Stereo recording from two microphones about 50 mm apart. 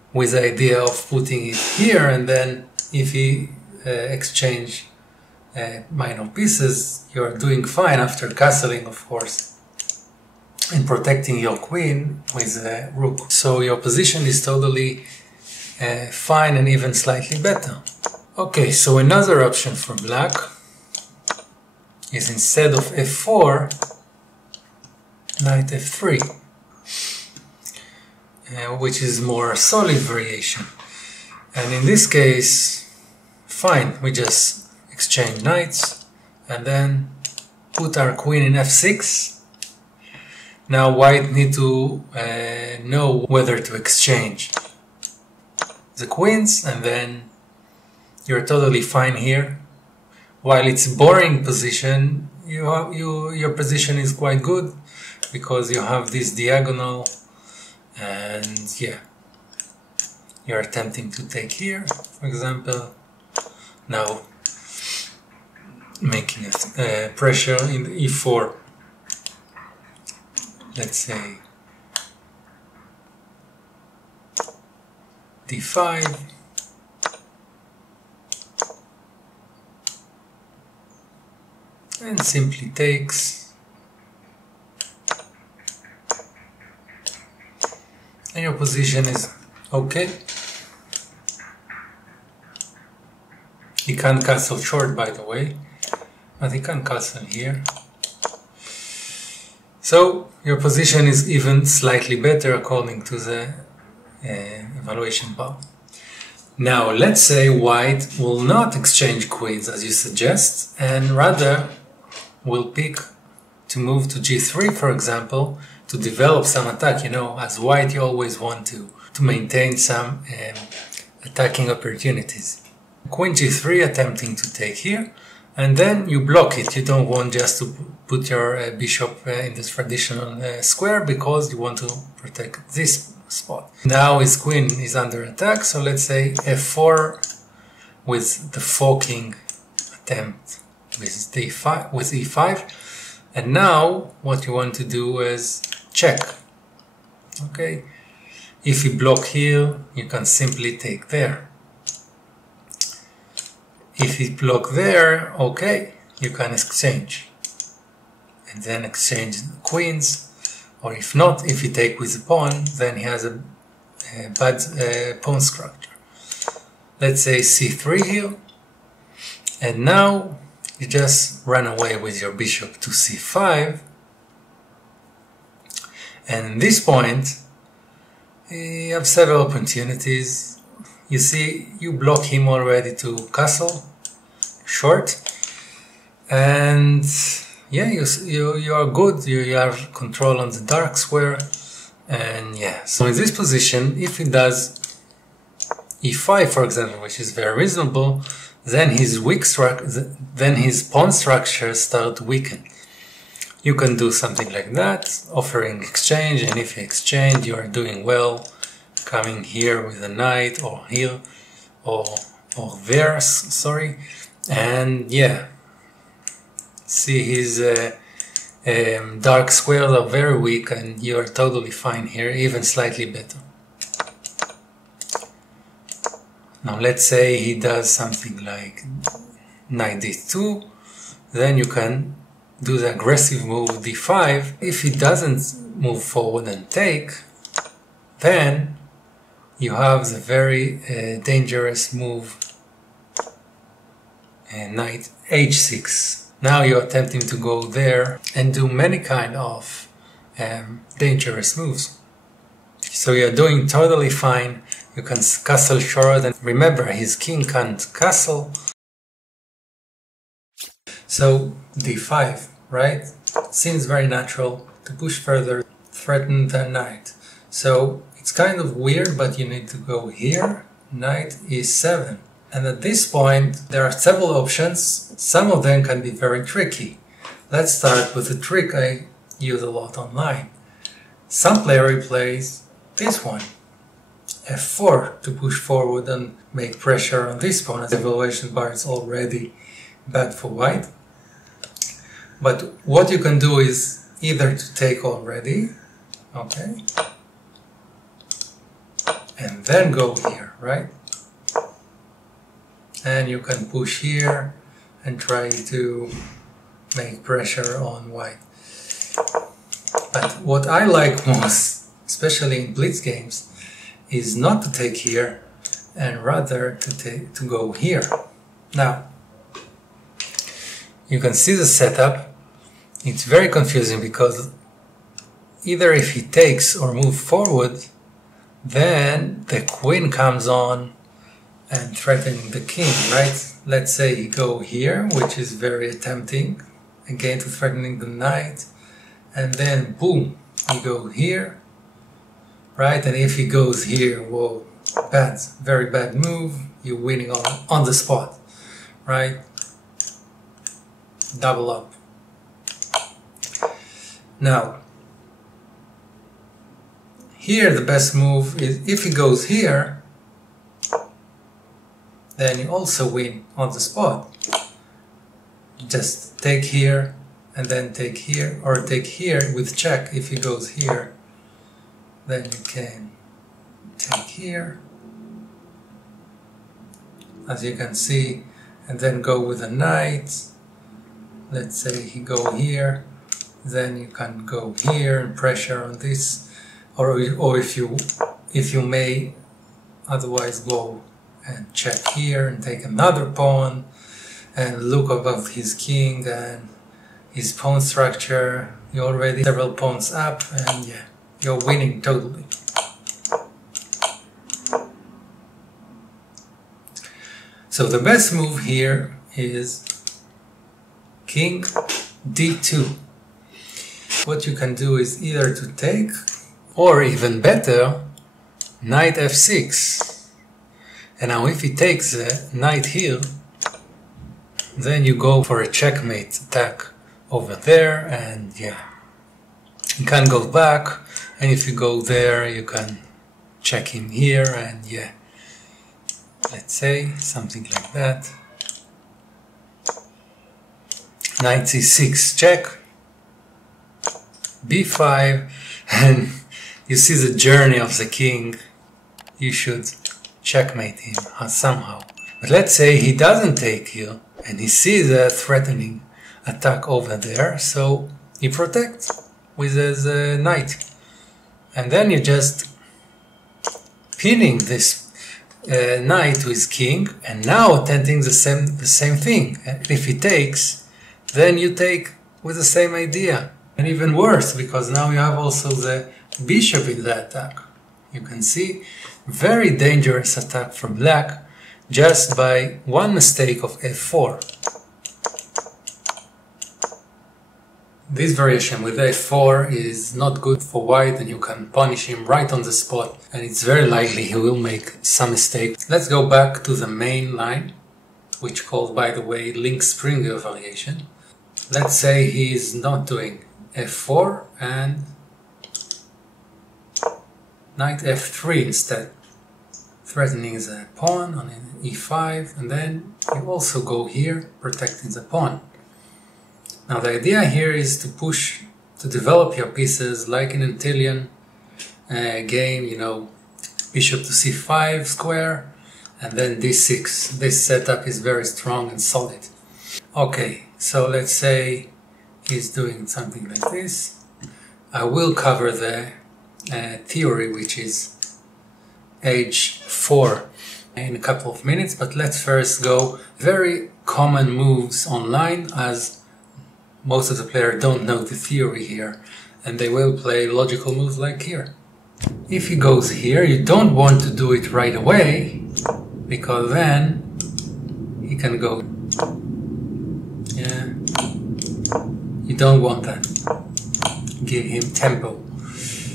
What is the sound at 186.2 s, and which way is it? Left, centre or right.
Speech, centre.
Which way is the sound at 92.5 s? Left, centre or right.
Left.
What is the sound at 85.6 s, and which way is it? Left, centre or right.
Finger snapping, left.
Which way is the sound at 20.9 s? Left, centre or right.
Left.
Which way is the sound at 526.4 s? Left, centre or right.
Centre.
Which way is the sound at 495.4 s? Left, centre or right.
Centre.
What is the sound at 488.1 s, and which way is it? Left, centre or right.
Speech, centre.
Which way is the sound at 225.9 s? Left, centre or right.
Left.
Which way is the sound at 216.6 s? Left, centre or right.
Centre.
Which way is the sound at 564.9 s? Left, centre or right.
Centre.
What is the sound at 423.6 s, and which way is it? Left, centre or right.
Computer keyboard, left.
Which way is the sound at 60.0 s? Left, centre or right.
Left.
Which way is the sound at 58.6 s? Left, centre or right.
Centre.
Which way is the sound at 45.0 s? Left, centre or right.
Left.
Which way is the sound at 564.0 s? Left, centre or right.
Centre.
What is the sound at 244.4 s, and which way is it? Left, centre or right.
Speech, centre.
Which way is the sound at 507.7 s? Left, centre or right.
Centre.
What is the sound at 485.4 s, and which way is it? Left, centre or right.
Typing, left.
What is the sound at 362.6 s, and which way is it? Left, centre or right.
Speech, centre.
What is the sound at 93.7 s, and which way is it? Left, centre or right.
Drip, centre.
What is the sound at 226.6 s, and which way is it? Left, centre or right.
Speech, centre.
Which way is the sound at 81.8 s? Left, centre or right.
Centre.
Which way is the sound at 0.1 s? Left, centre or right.
Centre.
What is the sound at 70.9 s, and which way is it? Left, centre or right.
Speech, centre.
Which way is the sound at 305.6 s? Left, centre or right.
Centre.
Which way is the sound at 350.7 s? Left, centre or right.
Left.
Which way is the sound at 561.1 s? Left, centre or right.
Left.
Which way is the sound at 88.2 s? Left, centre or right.
Centre.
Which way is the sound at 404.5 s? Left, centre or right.
Left.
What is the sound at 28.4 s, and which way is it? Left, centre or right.
Speech, centre.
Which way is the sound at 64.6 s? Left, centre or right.
Centre.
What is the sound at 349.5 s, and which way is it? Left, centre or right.
Typing, left.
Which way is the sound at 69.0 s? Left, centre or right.
Left.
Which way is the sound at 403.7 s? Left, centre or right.
Left.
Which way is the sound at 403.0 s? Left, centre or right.
Left.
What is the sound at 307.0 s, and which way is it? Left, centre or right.
Speech, centre.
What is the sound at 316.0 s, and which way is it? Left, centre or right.
Speech, centre.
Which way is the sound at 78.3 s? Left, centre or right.
Left.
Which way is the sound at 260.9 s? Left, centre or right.
Centre.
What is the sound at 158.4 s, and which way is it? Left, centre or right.
Speech, centre.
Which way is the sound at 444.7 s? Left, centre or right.
Centre.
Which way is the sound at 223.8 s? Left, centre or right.
Left.